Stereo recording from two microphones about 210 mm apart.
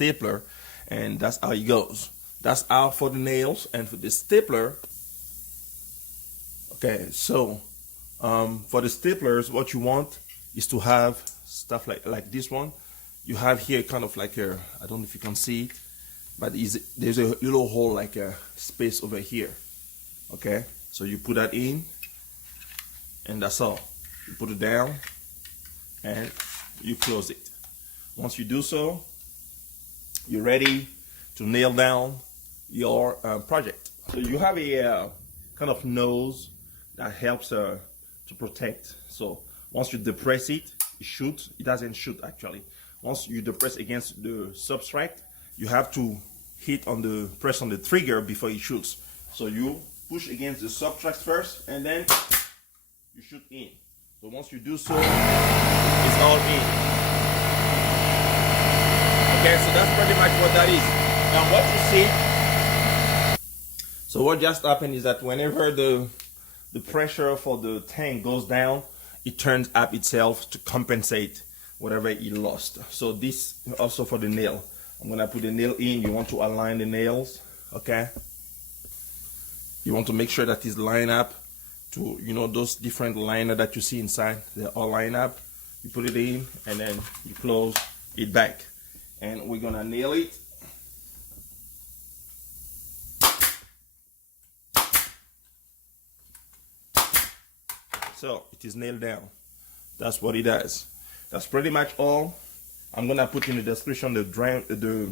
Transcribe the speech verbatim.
stapler, and that's how it goes. That's all for the nails. And for the stapler, okay, so um, for the staplers, what you want is to have stuff like, like this one. You have here kind of like a, I don't know if you can see it, but there's a little hole, like a space over here. Okay, so you put that in, and that's all. You put it down, and you close it. Once you do so, you're ready to nail down your uh, project. So you have a uh, kind of nose that helps uh, to protect. So once you depress it, it shoots. It doesn't shoot actually. Once you depress against the substrate, you have to hit on the press on the trigger before it shoots. So you push against the substrate first, and then you shoot in. So once you do so, it's all in. Okay, so that's pretty much what that is. Now what you see, so what just happened is that whenever the the pressure for the tank goes down, it turns up itself to compensate whatever it lost. So this also for the nail. I'm gonna put the nail in. You want to align the nails, okay? You want to make sure that it's lined up to, you know, those different liner that you see inside, they're all lined up. You put it in, and then you close it back. And we're gonna nail it. So it is nailed down. That's what it does. That's pretty much all. I'm gonna put in the description the, the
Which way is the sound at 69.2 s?
55° left (ahead or behind).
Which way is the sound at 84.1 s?
45° left (ahead or behind).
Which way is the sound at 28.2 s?
55° left (ahead or behind).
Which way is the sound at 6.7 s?
55° left (ahead or behind).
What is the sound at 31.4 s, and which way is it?
Speech, 55° left (ahead or behind).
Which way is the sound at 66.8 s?
50° left (ahead or behind).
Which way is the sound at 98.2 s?
55° left (ahead or behind).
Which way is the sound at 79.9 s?
50° left (ahead or behind).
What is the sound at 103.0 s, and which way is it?
Speech, 40° left (ahead or behind).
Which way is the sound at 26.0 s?
55° left (ahead or behind).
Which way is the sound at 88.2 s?
55° left (ahead or behind).